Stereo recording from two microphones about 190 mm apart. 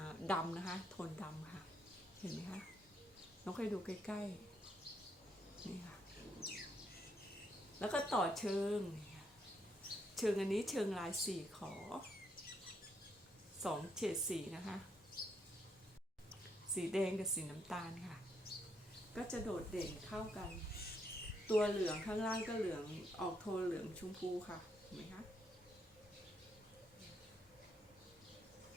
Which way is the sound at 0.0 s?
5° left (ahead or behind).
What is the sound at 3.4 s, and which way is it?
A woman's voice, 5° left (ahead or behind).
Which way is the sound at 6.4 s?
55° left (ahead or behind).